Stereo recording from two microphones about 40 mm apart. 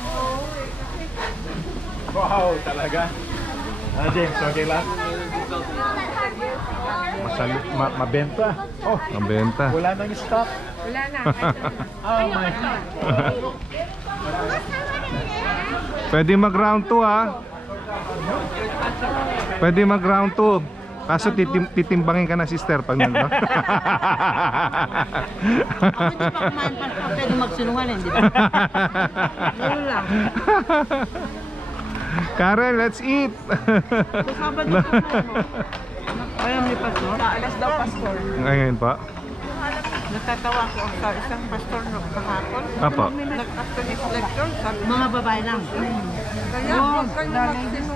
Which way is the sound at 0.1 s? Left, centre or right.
Left.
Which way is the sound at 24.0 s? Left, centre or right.
Centre.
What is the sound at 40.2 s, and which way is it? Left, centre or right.
Speech, left.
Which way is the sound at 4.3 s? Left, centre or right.
Left.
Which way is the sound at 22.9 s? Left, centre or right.
Left.